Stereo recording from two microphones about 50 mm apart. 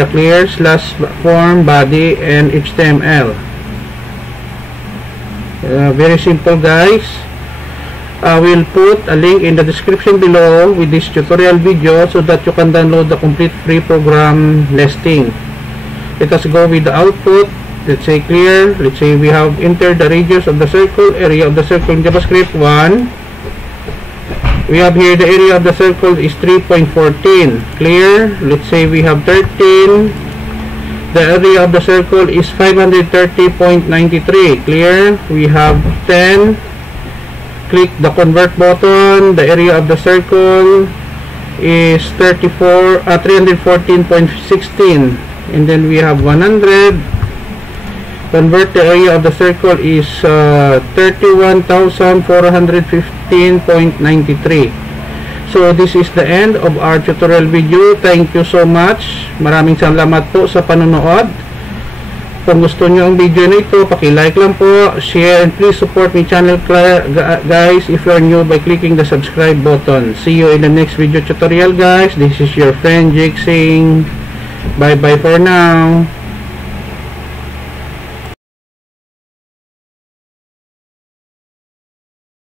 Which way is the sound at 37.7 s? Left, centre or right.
Centre.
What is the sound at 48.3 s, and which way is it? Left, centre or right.
Speech, centre.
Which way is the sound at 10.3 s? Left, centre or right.
Centre.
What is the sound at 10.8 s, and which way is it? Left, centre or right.
Speech, centre.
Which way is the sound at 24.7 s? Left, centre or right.
Centre.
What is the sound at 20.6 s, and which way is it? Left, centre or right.
A man's voice, centre.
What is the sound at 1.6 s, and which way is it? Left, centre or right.
Speech, centre.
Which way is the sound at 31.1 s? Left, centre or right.
Centre.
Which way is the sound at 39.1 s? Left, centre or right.
Centre.